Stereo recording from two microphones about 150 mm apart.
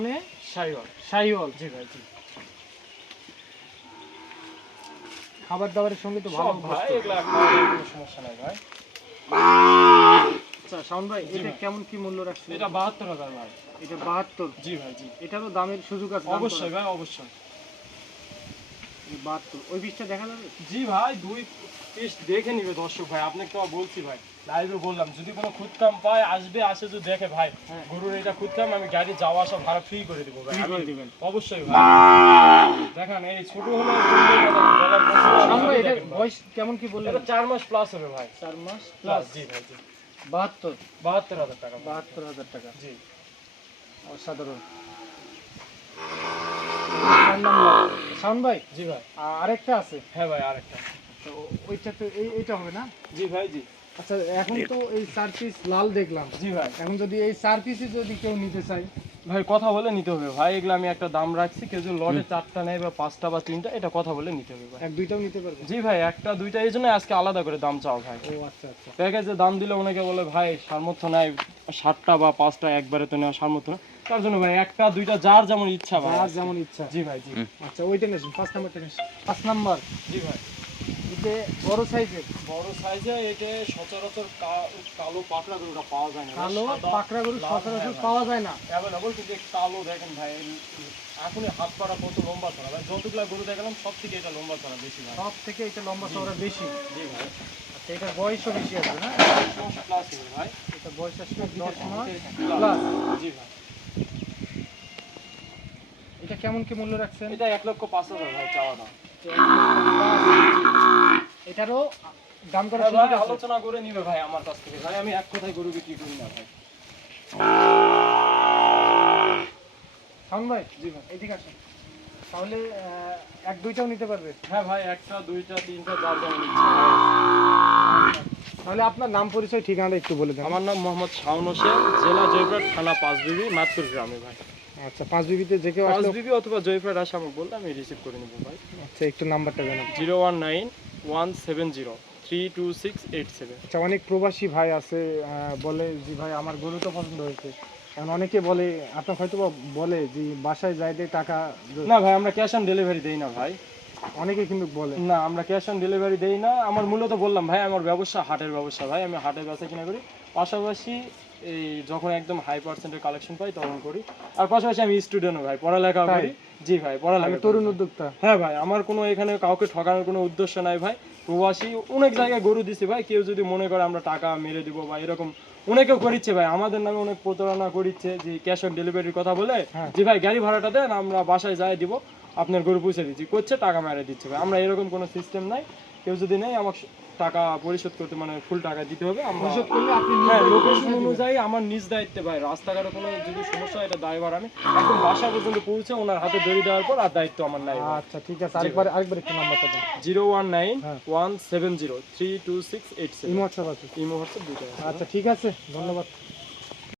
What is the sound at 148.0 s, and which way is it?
Speech, 25° left (ahead or behind).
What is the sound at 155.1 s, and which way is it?
Speech, 10° right (ahead or behind).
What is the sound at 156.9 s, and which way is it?
Speech, 20° right (ahead or behind).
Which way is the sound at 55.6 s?
60° left (ahead or behind).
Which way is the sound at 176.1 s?
25° right (ahead or behind).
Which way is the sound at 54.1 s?
70° left (ahead or behind).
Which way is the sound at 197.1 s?
25° right (ahead or behind).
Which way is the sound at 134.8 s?
60° left (ahead or behind).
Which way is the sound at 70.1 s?
55° right (ahead or behind).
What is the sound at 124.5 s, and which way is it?
Speech, 25° right (ahead or behind).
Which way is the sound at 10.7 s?
10° left (ahead or behind).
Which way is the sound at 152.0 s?
15° right (ahead or behind).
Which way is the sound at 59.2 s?
5° right (ahead or behind).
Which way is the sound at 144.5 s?
50° left (ahead or behind).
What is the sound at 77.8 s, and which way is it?
Speech, 90° left.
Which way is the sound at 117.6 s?
50° left (ahead or behind).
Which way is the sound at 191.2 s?
10° left (ahead or behind).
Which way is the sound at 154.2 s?
15° left (ahead or behind).